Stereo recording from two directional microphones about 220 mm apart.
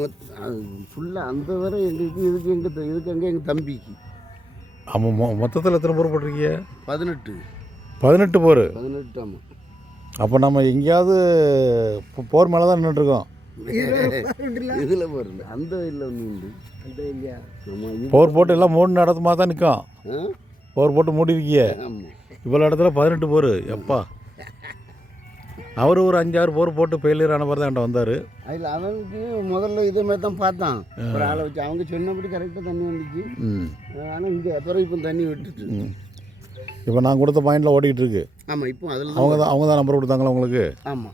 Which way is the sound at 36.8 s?
15° right (ahead or behind).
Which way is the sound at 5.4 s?
10° left (ahead or behind).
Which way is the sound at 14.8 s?
Centre (ahead or behind).